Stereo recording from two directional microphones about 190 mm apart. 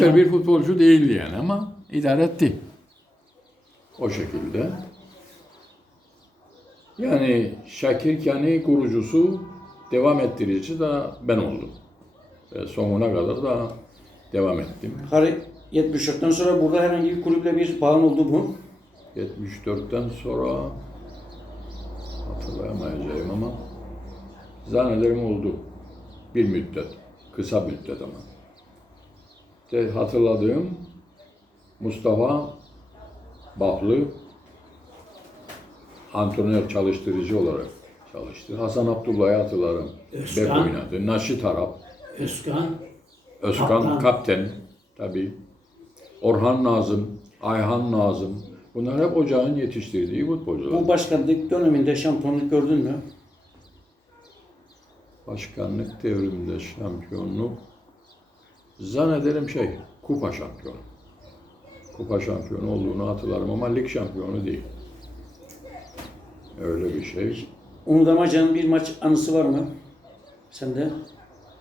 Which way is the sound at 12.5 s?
Centre (ahead or behind).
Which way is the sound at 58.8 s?
Centre (ahead or behind).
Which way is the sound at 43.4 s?
Centre (ahead or behind).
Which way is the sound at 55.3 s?
Centre (ahead or behind).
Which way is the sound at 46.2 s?
Centre (ahead or behind).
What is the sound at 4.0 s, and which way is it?
A man's voice, centre (ahead or behind).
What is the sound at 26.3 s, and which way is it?
Speech, centre (ahead or behind).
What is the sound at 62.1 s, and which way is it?
A man's voice, centre (ahead or behind).